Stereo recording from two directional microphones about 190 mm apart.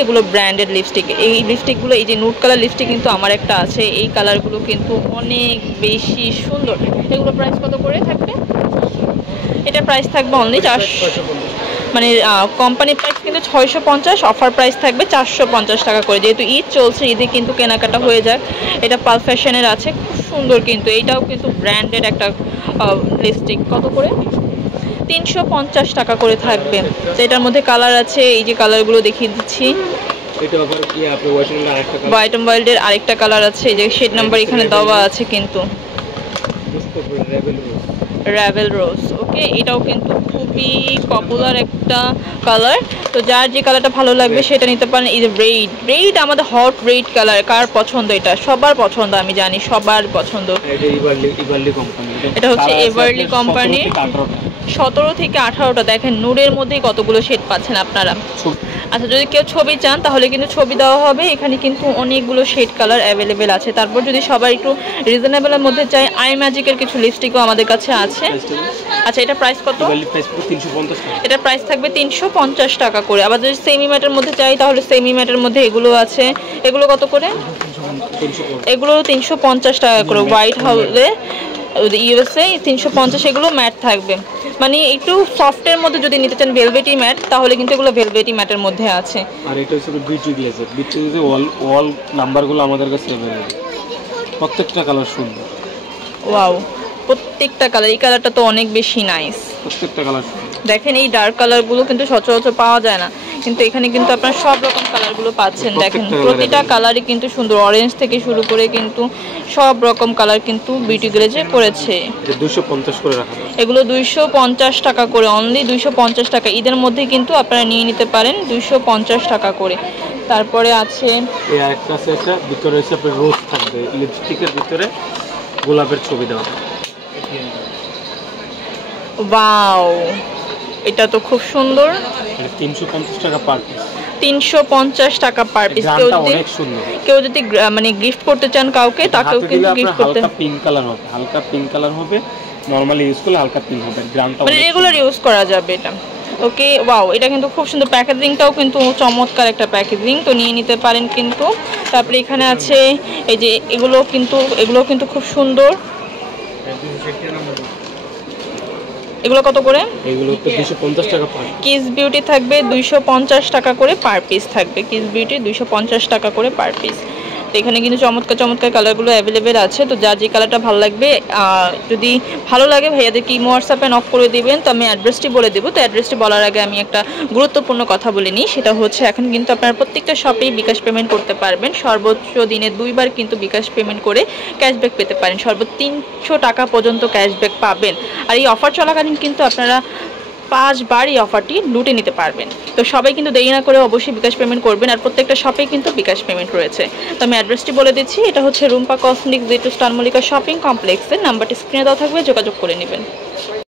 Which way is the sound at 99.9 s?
20° left (ahead or behind).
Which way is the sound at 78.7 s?
10° left (ahead or behind).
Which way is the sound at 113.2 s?
5° left (ahead or behind).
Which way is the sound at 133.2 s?
30° left (ahead or behind).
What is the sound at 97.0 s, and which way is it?
A woman's voice, 15° left (ahead or behind).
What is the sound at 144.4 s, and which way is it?
Speech, 5° left (ahead or behind).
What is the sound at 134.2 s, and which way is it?
Speech, 5° left (ahead or behind).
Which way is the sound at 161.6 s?
Centre (ahead or behind).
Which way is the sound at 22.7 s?
Centre (ahead or behind).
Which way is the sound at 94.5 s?
25° left (ahead or behind).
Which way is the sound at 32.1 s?
5° left (ahead or behind).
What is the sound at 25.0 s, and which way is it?
Speech, 5° left (ahead or behind).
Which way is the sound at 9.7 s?
10° left (ahead or behind).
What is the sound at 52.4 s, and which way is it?
Speech, 5° left (ahead or behind).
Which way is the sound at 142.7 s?
50° left (ahead or behind).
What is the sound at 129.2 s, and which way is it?
Speech, 10° left (ahead or behind).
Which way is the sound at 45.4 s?
5° left (ahead or behind).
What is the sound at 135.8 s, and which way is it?
Speech, 20° left (ahead or behind).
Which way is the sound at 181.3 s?
5° left (ahead or behind).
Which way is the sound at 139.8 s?
35° left (ahead or behind).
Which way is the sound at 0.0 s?
10° left (ahead or behind).